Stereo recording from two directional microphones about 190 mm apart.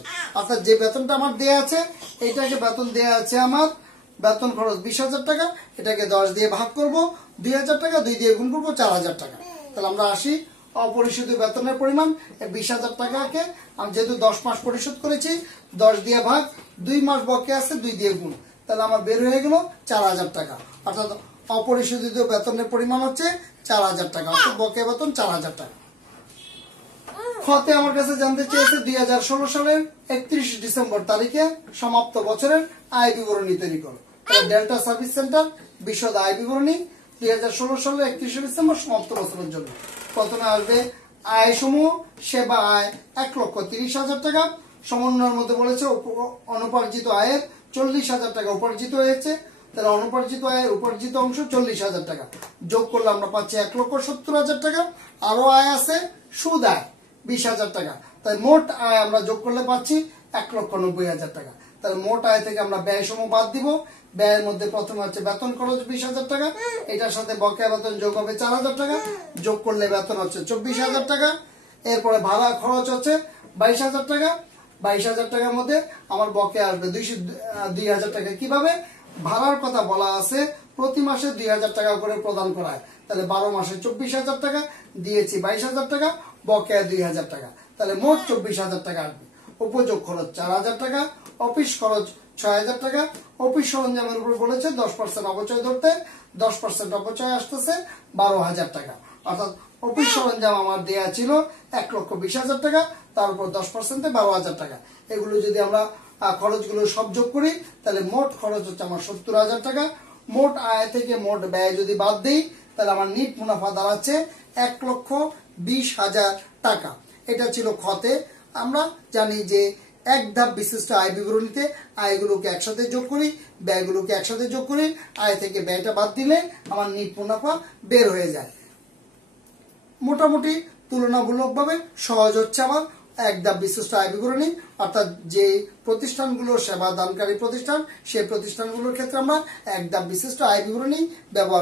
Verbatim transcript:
অর্থাৎ যে বেতনটা আমার দেয়া আছে এইটাকে বেতন দেয়া আছে আমার বেতন খরচ বিশ হাজার টাকা, এটাকে দশ দিয়ে ভাগ করব, দুই হাজার টাকা দুই দিয়ে গুণ করবো, চার হাজার টাকা। তাহলে আমরা আসি অপরিশোধিত বেতনের পরিমাণ বিশ হাজার টাকাকে আমি যেহেতু দশ মাস পরিশোধ করেছি, দশ দিয়ে ভাগ, দুই মাস বকে আছে, দুই দিয়ে গুণ, তাহলে আমার বের হয়ে গেল চার হাজার টাকা। অর্থাৎ অপরিশোধিত বেতনের পরিমাণ হচ্ছে চার হাজার টাকা, অর্থাৎ বকেয়া বেতন চার হাজার টাকা। খতে আমার কাছে জানতে চেয়েছে দুই হাজার ষোলো সালের একত্রিশ ডিসেম্বর তারিখে সমাপ্ত বছরের আয় বিবরণী তৈরি করো। ডেল্টা সার্ভিস সেন্টার বিশদ আয় বিবরণী দুই হাজার ষোলো সালের একত্রিশে ডিসেম্বর সমাপ্ত বছরের জন্য। প্রথমে আসবে আয় সমূহ, সেবা আয় এক লক্ষ তিরিশ হাজার টাকা, সমন্বয়ের মধ্যে বলেছে অনুপার্জিত আয়ের চল্লিশ হাজার টাকা উপার্জিত হয়েছে, তাহলে অনুপার্জিত আয়ের উপার্জিত অংশ চল্লিশ হাজার টাকা, যোগ করলে আমরা পাচ্ছি এক লক্ষ সত্তর হাজার টাকা। আরো আয় আছে সুদ আয় বিশ হাজার টাকা, তাই মোট আয় আমরা যোগ করলে পাচ্ছি এক লক্ষ নব্বই হাজার টাকা। তাহলে মোট আয় থেকে আমরা ব্যয় সমূহ বাদ দিব। ব্যয়ের মধ্যে প্রথমে হচ্ছে বেতন খরচ বিশ হাজার টাকা, এটার সাথে বকেয়া বেতন যোগ হবে চার হাজার টাকা, যোগ করলে বেতন হচ্ছে চব্বিশ হাজার টাকা। এরপরে ভাড়া খরচ হচ্ছে বাইশ হাজার টাকা, বাইশ হাজার টাকার মধ্যে আমার বকেয়া আসবে দুইশো দুই হাজার টাকা। কিভাবে? ভাড়ার কথা বলা আছে প্রতি মাসে দুই হাজার টাকা করে প্রদান করা হয়, তাহলে বারো মাসে চব্বিশ হাজার টাকা দিয়েছি, বাইশ হাজার টাকা, বকেয়া দুই হাজার টাকা, তাহলে মোট চব্বিশ হাজার টাকা আসবে। উপযোগ খরচ চার হাজার টাকা, অফিস খরচ ছয় হাজার টাকা। অফিস সরঞ্জামের উপর বলেছে দশ পার্সেন্ট অপচয় ধরতে, দশ পার্সেন্ট অপচয় আসতেছে বারো হাজার টাকা। অর্থাৎ অফিস সরঞ্জাম আমার দেয়া ছিল এক লক্ষ বিশ হাজার টাকা, তার উপর দশ পার্সেন্টে বারো হাজার টাকা। এগুলো যদি আমরা খরচগুলো সব যোগ করি তাহলে মোট খরচ হচ্ছে আমার সত্তর হাজার টাকা। মোট আয় থেকে মোট ব্যয় যদি বাদ দিই তাহলে আমার নিট মুনাফা দাঁড়াচ্ছে এক লক্ষ বিশ হাজার টাকা। এটা ছিল খতে। আমরা জানি যে এক ধাপ বিশিষ্ট আয় বিবরণীতে আয়গুলোকে একসাথে যোগ করি, ব্যয়গুলোকে একসাথে যোগ করি, আয় থেকে ব্যয়টা বাদ দিলে আমার নিট মুনাফা বের হয়ে যায়। মোটামুটি তুলনামূলকভাবে সহজ হচ্ছে আমার এক ধাপ বিশিষ্ট আয় বিবরণী, অর্থাৎ যে প্রতিষ্ঠানগুলো সেবা দানকারী প্রতিষ্ঠান সেই প্রতিষ্ঠানগুলোর ক্ষেত্রে আমরা এক ধাপ বিশিষ্ট আয় বিবরণী ব্যবহার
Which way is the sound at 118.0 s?
15° right (ahead or behind).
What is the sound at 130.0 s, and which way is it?
A woman's voice, 15° right (ahead or behind).